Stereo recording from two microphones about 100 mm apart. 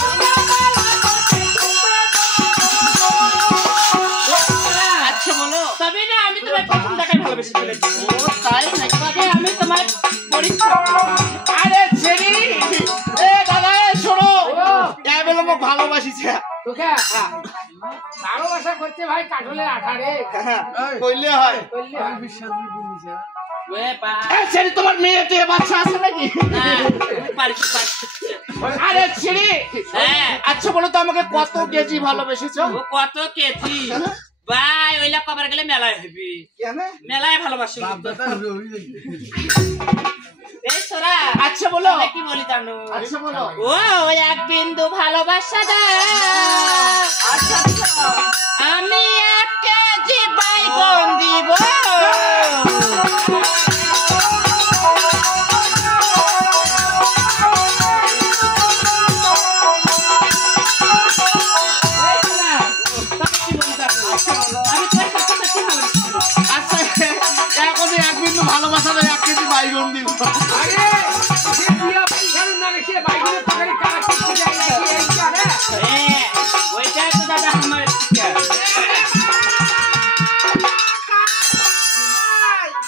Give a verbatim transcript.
আচ্ছা বলো, তবে না আমি তোমার প্রথম দেখায় ভালোবেসে ফেলেছি। ও তাই নাকি? তবে আমি তোমার পরীক্ষা। আরে ছেড়ি এ দাদা শোনো, এ বলে মোক ভালোবাসিছে তোকে। ভালোবাসা করতে ভাই কাঠলের আঠা রে, কইলে হয় কইলে হয়। বিশ্বাস দিনিছে ওয়ে পা। এ ছেড়ি তোমার মেয়েতে বাচ্চা আছে নাকি? না পারছি পারছি। আরে ছেড়ি হ্যাঁ আচ্ছা বলো তো আমাকে কত কেজি ভালোবেসেছো? ও কত কেজি ভাই ওইলা কবার গেলে মেলায় হইবি। কেন মেলায় ভালোবাসি এই সোরা। আচ্ছা বলো কি বলি জানো? আচ্ছা বলো। ও ওই এক বিন্দু ভালোবাসা দাও। আচ্ছা আচ্ছা আমি এক কেজি বাইগন দিব। ভালোবাসা এক কেজি বাইগন দিব।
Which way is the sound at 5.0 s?
5° right (ahead or behind).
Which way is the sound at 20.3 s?
45° left (ahead or behind).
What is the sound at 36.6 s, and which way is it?
Speech, 5° right (ahead or behind).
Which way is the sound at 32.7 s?
10° left (ahead or behind).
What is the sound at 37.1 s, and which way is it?
A woman's voice, 10° left (ahead or behind).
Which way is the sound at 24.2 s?
40° left (ahead or behind).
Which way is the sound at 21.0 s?
45° left (ahead or behind).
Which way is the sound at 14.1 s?
45° left (ahead or behind).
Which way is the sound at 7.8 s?
15° left (ahead or behind).